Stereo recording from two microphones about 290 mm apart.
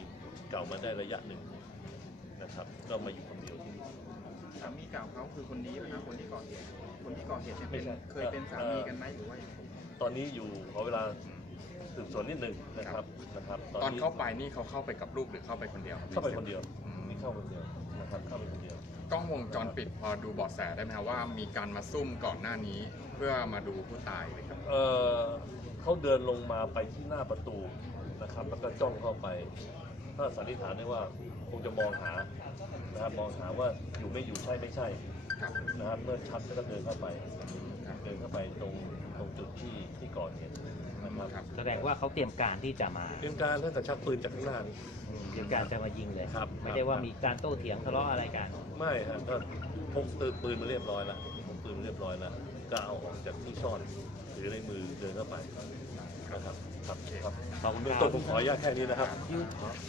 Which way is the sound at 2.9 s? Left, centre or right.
Centre.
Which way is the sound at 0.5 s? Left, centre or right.
Centre.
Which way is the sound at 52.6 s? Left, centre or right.
Centre.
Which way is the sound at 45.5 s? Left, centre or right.
Left.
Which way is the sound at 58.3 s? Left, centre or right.
Centre.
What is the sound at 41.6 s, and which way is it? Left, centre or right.
Speech, left.